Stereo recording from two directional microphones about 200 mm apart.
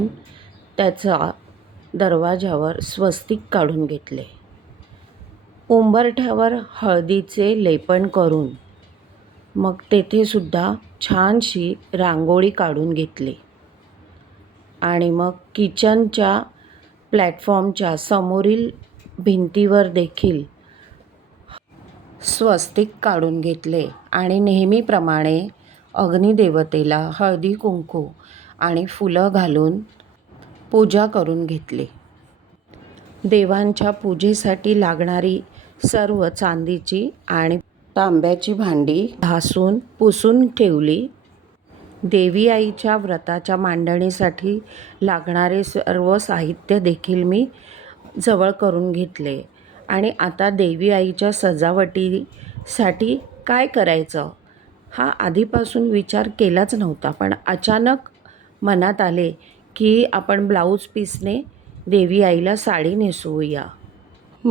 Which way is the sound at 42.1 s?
35° right (ahead or behind).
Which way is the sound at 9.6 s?
25° right (ahead or behind).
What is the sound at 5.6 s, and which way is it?
Speech, 25° right (ahead or behind).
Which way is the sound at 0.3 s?
25° right (ahead or behind).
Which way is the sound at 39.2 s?
40° right (ahead or behind).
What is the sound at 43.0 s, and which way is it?
A woman's voice, 35° right (ahead or behind).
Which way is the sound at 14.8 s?
25° right (ahead or behind).